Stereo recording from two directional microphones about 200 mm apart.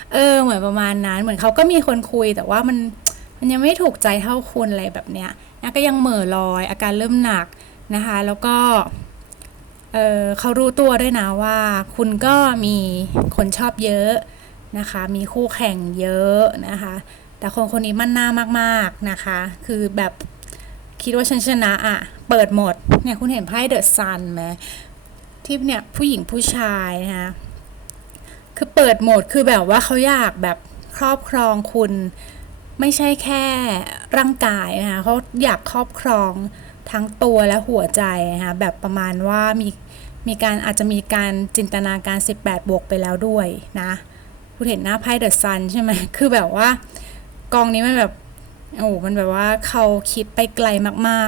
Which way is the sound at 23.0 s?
25° right (ahead or behind).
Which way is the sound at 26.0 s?
40° right (ahead or behind).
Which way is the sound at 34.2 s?
40° right (ahead or behind).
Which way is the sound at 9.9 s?
40° right (ahead or behind).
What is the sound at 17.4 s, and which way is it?
Speech, 45° right (ahead or behind).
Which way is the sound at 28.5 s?
40° right (ahead or behind).